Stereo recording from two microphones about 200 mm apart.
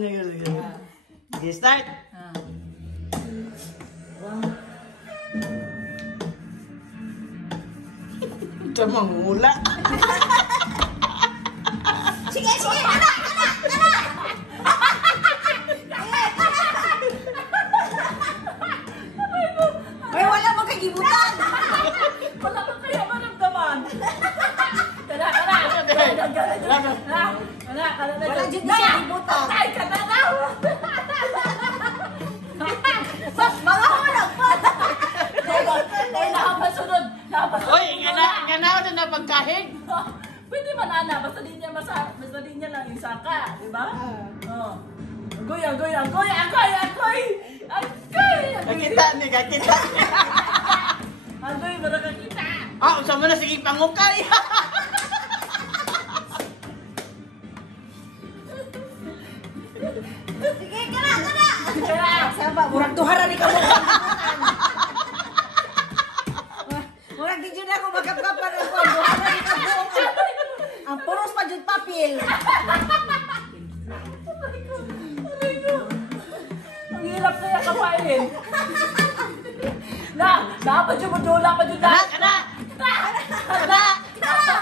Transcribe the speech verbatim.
Okay, start. Uh. One. Ito mangula. Sige, sige, kana, kana, kana. Ay, wala magkagibutan. Wala ka kaya managdaman. Kana, kana, kana, kana, kana, kana, wala dyan na siya gibutan. Ay, kana daw. Mga walang pa. Ay, nakapasunod. Uy, ganaw na na pagkahig. Pwede man, Ana. Basta di niya masa, basta di niya lang isaka. Diba? Oo. Agoy, agoy, agoy, agoy, agoy. Agoy. Kakita ni, kakita ni. Agoy, wala kakita. Ah, usap mo na, sige, pangukay. Sige, kana, kana. Kana. Saba, murag tuhara ni kamu. Murag di dyan ako magkapapan ako. Tuhara ni kamu. Ang puros pa dyan papil. Ang hirap na yung kapain. Na, dapat dyan mo dula pa dyan. Kana, kana. Kana.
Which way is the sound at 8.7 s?
30° left (ahead or behind).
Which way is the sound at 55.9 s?
20° left (ahead or behind).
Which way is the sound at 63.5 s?
25° left (ahead or behind).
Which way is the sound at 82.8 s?
Centre (ahead or behind).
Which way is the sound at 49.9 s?
25° left (ahead or behind).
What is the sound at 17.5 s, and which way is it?
Laughter, centre (ahead or behind).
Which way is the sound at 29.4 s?
Centre (ahead or behind).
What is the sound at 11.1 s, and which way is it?
Chicken, 25° left (ahead or behind).